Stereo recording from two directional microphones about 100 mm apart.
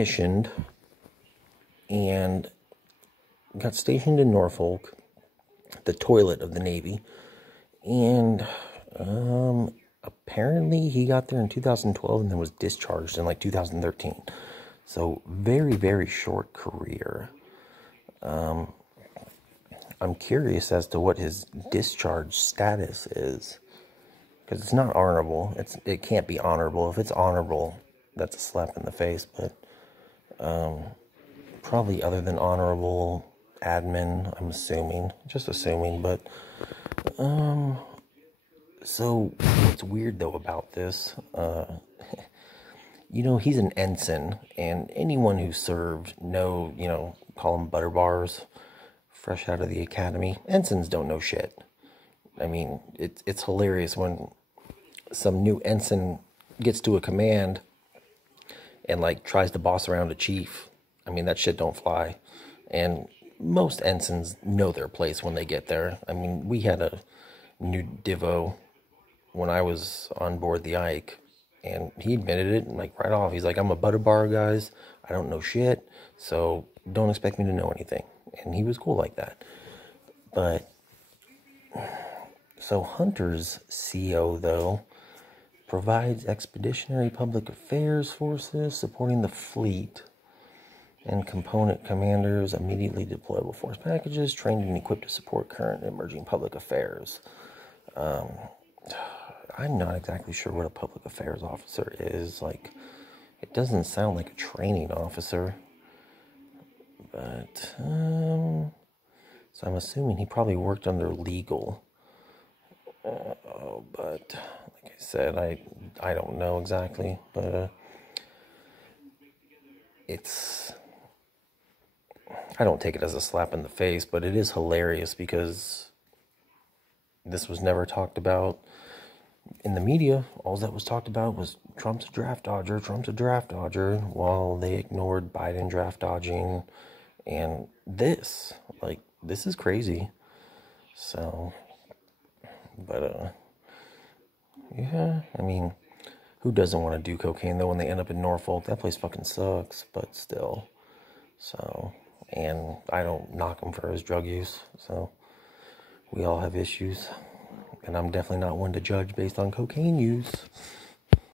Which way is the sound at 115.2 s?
15° right (ahead or behind).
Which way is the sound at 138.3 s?
10° right (ahead or behind).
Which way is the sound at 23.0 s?
30° right (ahead or behind).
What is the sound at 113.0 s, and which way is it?
Speech, 15° right (ahead or behind).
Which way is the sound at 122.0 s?
20° right (ahead or behind).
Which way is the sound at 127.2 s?
10° right (ahead or behind).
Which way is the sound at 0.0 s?
20° right (ahead or behind).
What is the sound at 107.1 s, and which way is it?
Speech, 15° right (ahead or behind).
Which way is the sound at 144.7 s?
15° right (ahead or behind).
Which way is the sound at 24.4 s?
25° right (ahead or behind).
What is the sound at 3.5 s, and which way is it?
Speech, 20° right (ahead or behind).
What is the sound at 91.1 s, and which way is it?
Speech, 20° right (ahead or behind).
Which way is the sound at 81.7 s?
25° right (ahead or behind).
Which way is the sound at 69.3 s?
15° right (ahead or behind).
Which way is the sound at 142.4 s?
25° right (ahead or behind).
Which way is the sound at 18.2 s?
20° right (ahead or behind).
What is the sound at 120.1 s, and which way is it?
Speech, 10° right (ahead or behind).